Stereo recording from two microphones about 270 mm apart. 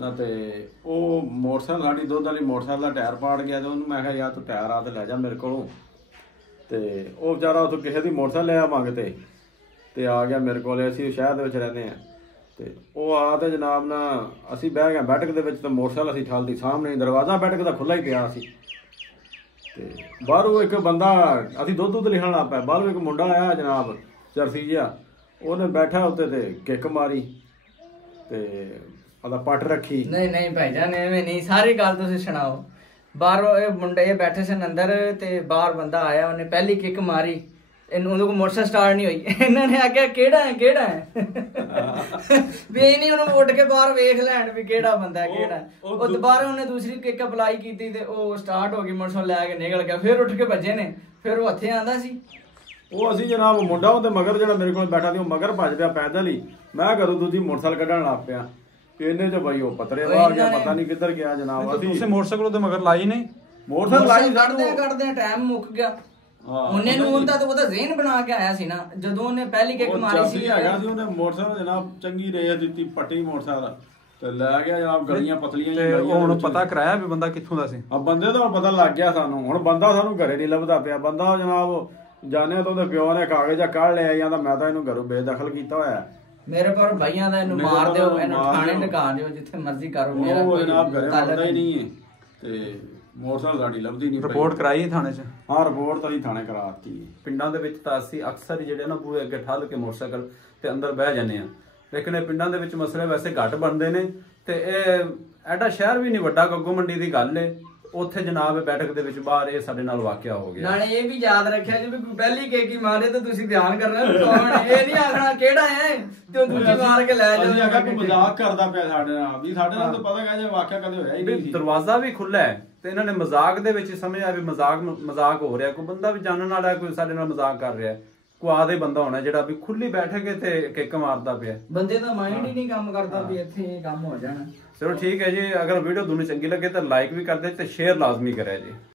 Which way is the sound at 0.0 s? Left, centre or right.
Centre.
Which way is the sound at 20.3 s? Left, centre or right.
Centre.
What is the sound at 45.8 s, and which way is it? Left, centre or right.
A man's voice, left.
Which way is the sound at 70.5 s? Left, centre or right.
Left.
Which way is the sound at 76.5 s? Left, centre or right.
Centre.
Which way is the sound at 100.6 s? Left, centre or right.
Centre.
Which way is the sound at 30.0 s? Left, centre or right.
Right.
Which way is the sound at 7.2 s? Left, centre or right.
Centre.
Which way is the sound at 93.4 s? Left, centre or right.
Centre.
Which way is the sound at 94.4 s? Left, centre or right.
Centre.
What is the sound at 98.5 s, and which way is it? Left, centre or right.
Speech, centre.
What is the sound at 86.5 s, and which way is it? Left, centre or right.
A man's voice, right.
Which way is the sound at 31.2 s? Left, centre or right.
Centre.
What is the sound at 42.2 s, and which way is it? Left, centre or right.
Speech, right.